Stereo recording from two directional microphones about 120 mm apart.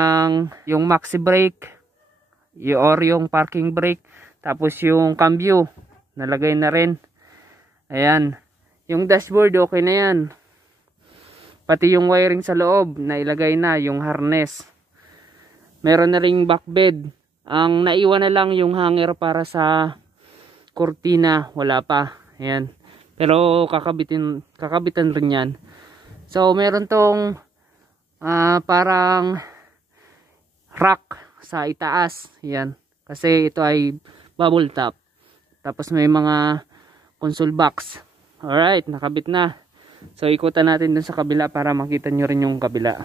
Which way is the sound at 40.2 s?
50° right (ahead or behind).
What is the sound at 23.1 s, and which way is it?
Speech, 55° right (ahead or behind).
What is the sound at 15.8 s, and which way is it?
Speech, 35° right (ahead or behind).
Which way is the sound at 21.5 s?
40° right (ahead or behind).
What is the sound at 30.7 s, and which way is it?
A woman's voice, 25° right (ahead or behind).